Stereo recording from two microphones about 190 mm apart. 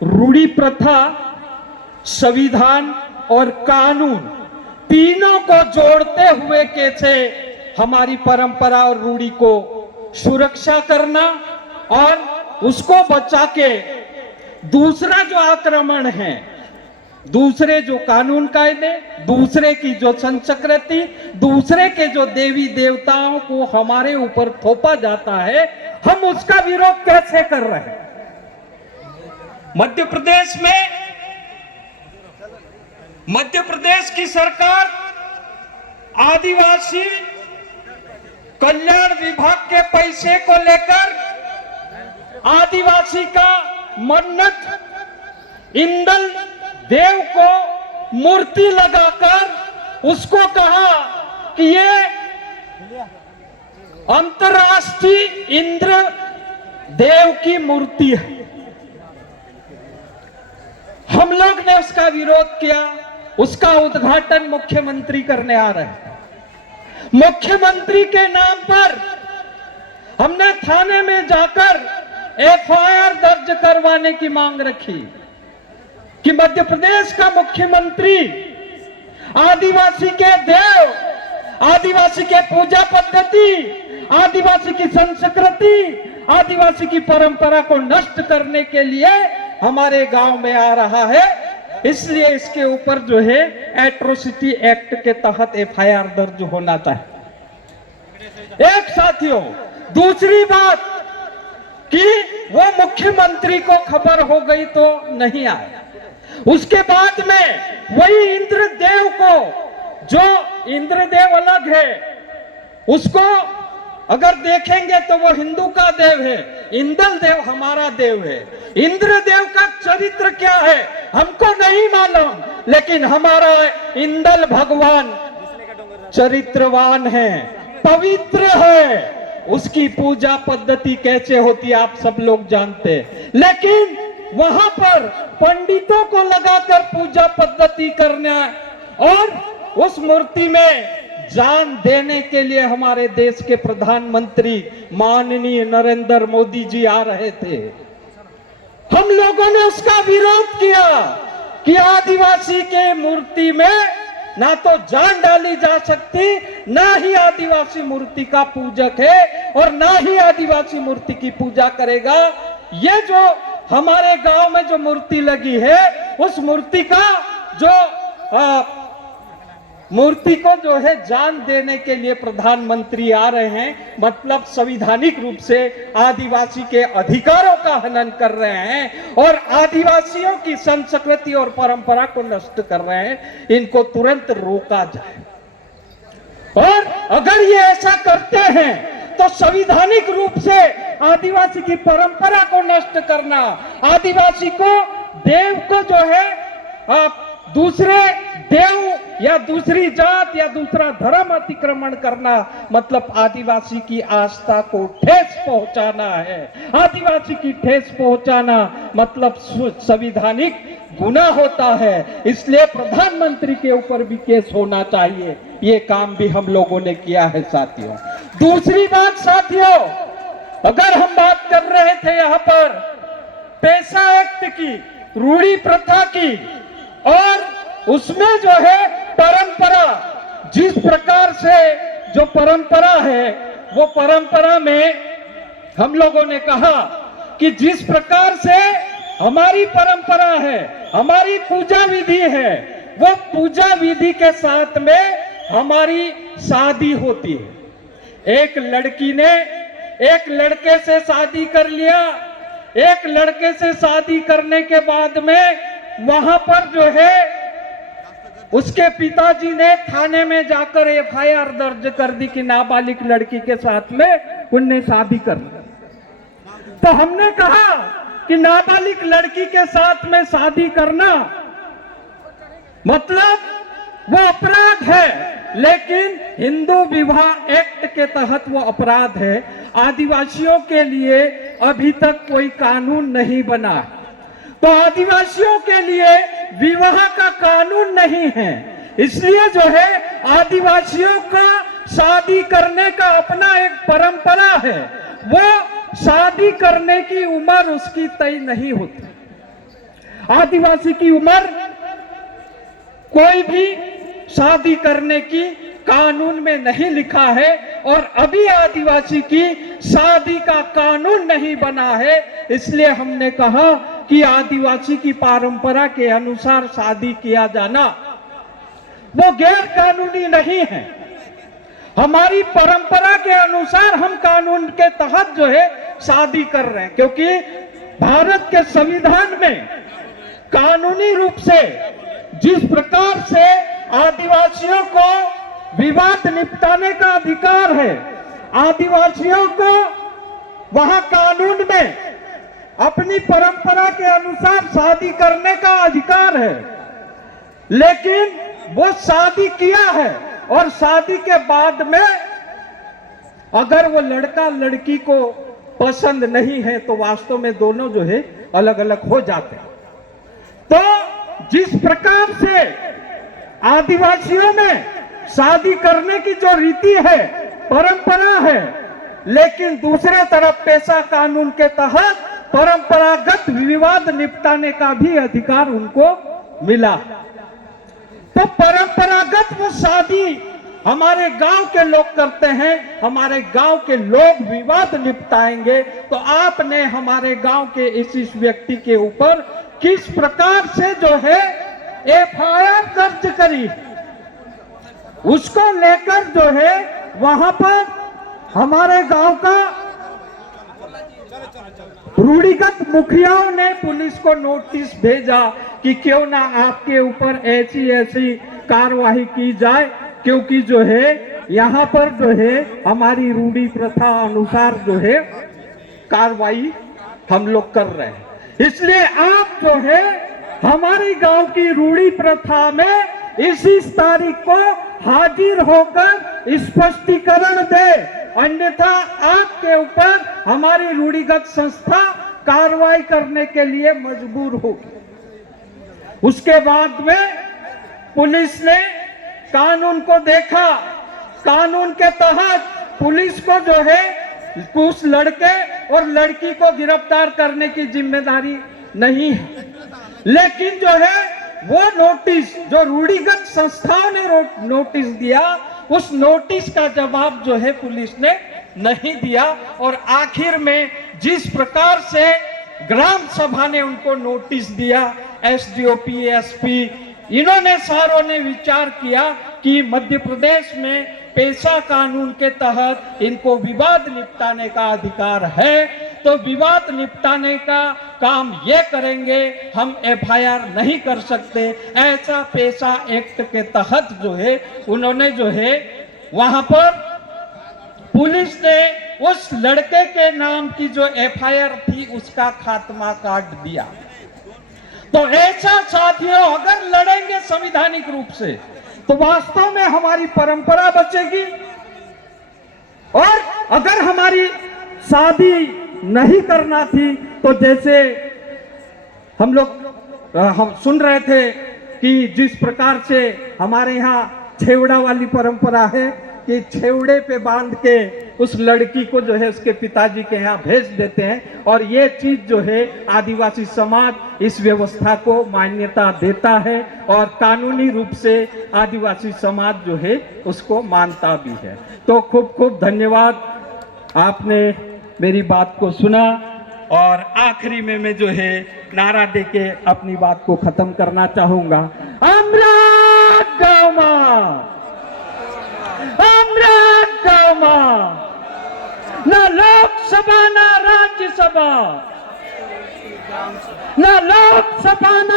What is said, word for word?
रूढ़ी प्रथा, संविधान और कानून तीनों को जोड़ते हुए कैसे हमारी परंपरा और रूढ़ी को सुरक्षा करना और उसको बचा के दूसरा जो आक्रमण है, दूसरे जो कानून कायदे, दूसरे की जो संस्कृति, दूसरे के जो देवी देवताओं को हमारे ऊपर थोपा जाता है, हम उसका विरोध कैसे कर रहे हैं। मध्य प्रदेश में मध्य प्रदेश की सरकार आदिवासी कल्याण विभाग के पैसे को लेकर आदिवासी का मन्नत इंदल देव को मूर्ति लगाकर उसको कहा कि ये अंतर्राष्ट्रीय इंद्र देव की मूर्ति है। हम लोग ने उसका विरोध किया, उसका उद्घाटन मुख्यमंत्री करने आ रहे हैं। मुख्यमंत्री के नाम पर हमने थाने में जाकर एफ आई आर दर्ज करवाने की मांग रखी कि मध्य प्रदेश का मुख्यमंत्री आदिवासी के देव, आदिवासी के पूजा पद्धति, आदिवासी की संस्कृति, आदिवासी की परंपरा को नष्ट करने के लिए हमारे गांव में आ रहा है, इसलिए इसके ऊपर जो है एट्रोसिटी एक्ट के तहत एफ आई आर दर्ज होना चाहिए। एक साथियों, दूसरी बात कि वो मुख्यमंत्री को खबर हो गई तो नहीं आया, उसके बाद में वही इंद्रदेव को, जो इंद्रदेव अलग है, उसको अगर देखेंगे तो वो हिंदू का देव है, इंदल देव हमारा देव है। इंद्रदेव का चरित्र क्या है हमको नहीं मालूम, लेकिन हमारा इंदल भगवान चरित्रवान है, पवित्र है, उसकी पूजा पद्धति कैसे होती है आप सब लोग जानते हैं। लेकिन वहां पर पंडितों को लगाकर पूजा पद्धति करना और उस मूर्ति में जान देने के लिए हमारे देश के प्रधानमंत्री माननीय नरेंद्र मोदी जी आ रहे थे। हम लोगों ने उसका विरोध किया कि आदिवासी के मूर्ति में ना तो जान डाली जा सकती, ना ही आदिवासी मूर्ति का पूजक है और ना ही आदिवासी मूर्ति की पूजा करेगा। ये जो हमारे गांव में जो मूर्ति लगी है, उस मूर्ति का जो आ, मूर्ति को जो है जान देने के लिए प्रधानमंत्री आ रहे हैं, मतलब संवैधानिक रूप से आदिवासी के अधिकारों का हनन कर रहे हैं और आदिवासियों की संस्कृति और परंपरा को नष्ट कर रहे हैं। इनको तुरंत रोका जाए और अगर ये ऐसा करते हैं तो संवैधानिक रूप से आदिवासी की परंपरा को नष्ट करना, आदिवासी को देव को जो है आप दूसरे देव या दूसरी जात या दूसरा धर्म अतिक्रमण करना, मतलब आदिवासी की आस्था को ठेस पहुंचाना है। आदिवासी की ठेस पहुंचाना मतलब संवैधानिक गुनाह होता है, इसलिए प्रधानमंत्री के ऊपर भी केस होना चाहिए। ये काम भी हम लोगों ने किया है साथियों। दूसरी बात साथियों, अगर हम बात कर रहे थे यहाँ पर पैसा एक्ट की, रूढ़ी प्रथा की, और उसमें जो है परंपरा, जिस प्रकार से जो परंपरा है वो परंपरा में हम लोगों ने कहा कि जिस प्रकार से हमारी परंपरा है, हमारी पूजा विधि है, वो पूजा विधि के साथ में हमारी शादी होती है। एक लड़की ने एक लड़के से शादी कर लिया, एक लड़के से शादी करने के बाद में वहां पर जो है उसके पिताजी ने थाने में जाकर एफ आई आर दर्ज कर दी कि नाबालिग लड़की के साथ में उनने शादी कर ली। तो हमने कहा कि नाबालिग लड़की के साथ में शादी करना मतलब वो अपराध है, लेकिन हिंदू विवाह एक्ट के तहत वो अपराध है। आदिवासियों के लिए अभी तक कोई कानून नहीं बना। तो आदिवासियों के लिए विवाह का कानून नहीं है, इसलिए जो है आदिवासियों का शादी करने का अपना एक परंपरा है, वो शादी करने की उम्र उसकी तय नहीं होती। आदिवासी की उम्र कोई भी शादी करने की कानून में नहीं लिखा है, और अभी आदिवासी की शादी का कानून नहीं बना है, इसलिए हमने कहा कि आदिवासी की परंपरा के अनुसार शादी किया जाना वो गैर कानूनी नहीं है। हमारी परंपरा के अनुसार हम कानून के तहत जो है शादी कर रहे हैं, क्योंकि भारत के संविधान में कानूनी रूप से जिस प्रकार से आदिवासियों को विवाद निपटाने का अधिकार है, आदिवासियों को वहां कानून में अपनी परंपरा के अनुसार शादी करने का अधिकार है, लेकिन वो शादी किया है और शादी के बाद में अगर वो लड़का लड़की को पसंद नहीं है तो वास्तव में दोनों जो है अलग अलग हो जाते हैं। तो जिस प्रकार से आदिवासियों में शादी करने की जो रीति है, परंपरा है, लेकिन दूसरे तरफ पेशा कानून के तहत परंपरागत विवाद निपटाने का भी अधिकार उनको मिला। तो परंपरागत वो शादी हमारे गांव के लोग करते हैं, हमारे गांव के लोग विवाद निपटाएंगे, तो आपने हमारे गांव के इस इस व्यक्ति के ऊपर किस प्रकार से जो है एफ आई आर दर्ज करी, उसको लेकर जो है वहां पर हमारे गांव का रूढ़िगत मुखियाओं ने पुलिस को नोटिस भेजा कि क्यों ना आपके ऊपर ऐसी ऐसी कार्रवाई की जाए, क्योंकि जो है यहाँ पर जो है हमारी रूढ़ी प्रथा अनुसार जो है कार्रवाई हम लोग कर रहे हैं। इसलिए आप जो है हमारी गांव की रूढ़ी प्रथा में इस इस तारीख को हाजिर होकर स्पष्टीकरण दे, अन्यथा आपके ऊपर हमारी रूढ़िगत संस्था कार्रवाई करने के लिए मजबूर होगी। उसके बाद में पुलिस ने कानून को देखा, कानून के तहत पुलिस को जो है उस लड़के और लड़की को गिरफ्तार करने की जिम्मेदारी नहीं है, लेकिन जो है वो नोटिस जो रूढ़िगत संस्थाओं ने नोटिस दिया, उस नोटिस का जवाब जो है पुलिस ने नहीं दिया, और आखिर में जिस प्रकार से ग्राम सभा ने उनको नोटिस दिया, S D O P, S P, इन्होंने सारों ने विचार किया कि मध्य प्रदेश में पेशा कानून के तहत इनको विवाद निपटाने का अधिकार है, तो विवाद निपटाने का काम ये करेंगे, हम एफ आई आर नहीं कर सकते। ऐसा पेशा एक्ट के तहत जो है उन्होंने जो है वहां पर पुलिस ने उस लड़के के नाम की जो एफ आई आर थी उसका खात्मा काट दिया। तो ऐसा साथियों अगर लड़ेंगे संवैधानिक रूप से तो वास्तव में हमारी परंपरा बचेगी, और अगर हमारी शादी नहीं करना थी तो जैसे हम लोग हम सुन रहे थे कि जिस प्रकार से हमारे यहाँ छेवड़ा वाली परंपरा है कि छेवड़े पे बांध के उस लड़की को जो है उसके पिताजी के यहाँ भेज देते हैं, और ये चीज जो है आदिवासी समाज इस व्यवस्था को मान्यता देता है और कानूनी रूप से आदिवासी समाज जो है उसको मानता भी है। तो खूब खूब धन्यवाद, आपने मेरी बात को सुना, और आखिरी में मैं जो है नारा देके अपनी बात को खत्म करना चाहूंगा। अमरात गामा, अमरात गामा, ना लोकसभा ना राज्यसभा, ना लोकसभा ना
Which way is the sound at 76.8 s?
25° left (ahead or behind).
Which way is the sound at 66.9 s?
25° left (ahead or behind).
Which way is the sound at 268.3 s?
15° left (ahead or behind).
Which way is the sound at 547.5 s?
70° left (ahead or behind).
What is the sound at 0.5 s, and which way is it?
Music, 65° left (ahead or behind).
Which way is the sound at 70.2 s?
25° left (ahead or behind).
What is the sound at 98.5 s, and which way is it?
A man's voice, 25° left (ahead or behind).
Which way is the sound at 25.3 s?
25° left (ahead or behind).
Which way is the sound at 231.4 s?
30° left (ahead or behind).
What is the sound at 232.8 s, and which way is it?
A man's voice, 30° left (ahead or behind).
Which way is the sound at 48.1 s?
25° left (ahead or behind).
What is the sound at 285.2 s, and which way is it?
A man's voice, 15° left (ahead or behind).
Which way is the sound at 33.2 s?
50° left (ahead or behind).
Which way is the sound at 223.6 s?
30° left (ahead or behind).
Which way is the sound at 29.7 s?
40° left (ahead or behind).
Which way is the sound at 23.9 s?
20° left (ahead or behind).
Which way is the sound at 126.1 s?
25° left (ahead or behind).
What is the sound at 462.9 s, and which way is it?
A man's voice, 20° left (ahead or behind).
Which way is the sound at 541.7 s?
60° left (ahead or behind).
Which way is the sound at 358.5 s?
15° left (ahead or behind).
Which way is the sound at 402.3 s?
15° left (ahead or behind).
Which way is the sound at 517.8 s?
35° left (ahead or behind).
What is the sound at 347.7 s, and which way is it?
A man's voice, 15° left (ahead or behind).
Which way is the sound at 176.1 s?
25° left (ahead or behind).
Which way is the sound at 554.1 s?
55° left (ahead or behind).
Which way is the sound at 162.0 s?
20° left (ahead or behind).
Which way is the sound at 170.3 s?
25° left (ahead or behind).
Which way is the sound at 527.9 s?
45° left (ahead or behind).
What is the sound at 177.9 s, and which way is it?
A man's voice, 70° left (ahead or behind).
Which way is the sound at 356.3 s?
15° left (ahead or behind).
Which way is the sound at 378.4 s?
20° left (ahead or behind).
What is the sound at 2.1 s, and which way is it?
A man's voice, 20° left (ahead or behind).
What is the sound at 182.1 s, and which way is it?
Speech, 55° left (ahead or behind).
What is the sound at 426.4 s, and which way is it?
A man's voice, 15° left (ahead or behind).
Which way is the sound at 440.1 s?
15° left (ahead or behind).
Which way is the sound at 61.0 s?
30° left (ahead or behind).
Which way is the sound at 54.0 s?
25° left (ahead or behind).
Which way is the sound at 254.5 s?
30° left (ahead or behind).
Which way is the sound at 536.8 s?
40° left (ahead or behind).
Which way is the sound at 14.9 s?
25° left (ahead or behind).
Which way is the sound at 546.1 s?
65° left (ahead or behind).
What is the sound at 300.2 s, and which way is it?
Speech, 55° left (ahead or behind).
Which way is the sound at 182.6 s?
30° left (ahead or behind).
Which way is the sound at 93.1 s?
30° left (ahead or behind).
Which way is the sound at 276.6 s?
20° left (ahead or behind).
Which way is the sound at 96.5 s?
30° left (ahead or behind).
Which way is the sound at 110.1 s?
25° left (ahead or behind).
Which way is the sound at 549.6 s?
45° left (ahead or behind).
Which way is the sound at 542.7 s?
50° left (ahead or behind).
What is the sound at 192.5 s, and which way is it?
A man's voice, 25° left (ahead or behind).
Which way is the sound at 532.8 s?
40° left (ahead or behind).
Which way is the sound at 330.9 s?
25° left (ahead or behind).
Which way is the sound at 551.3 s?
60° left (ahead or behind).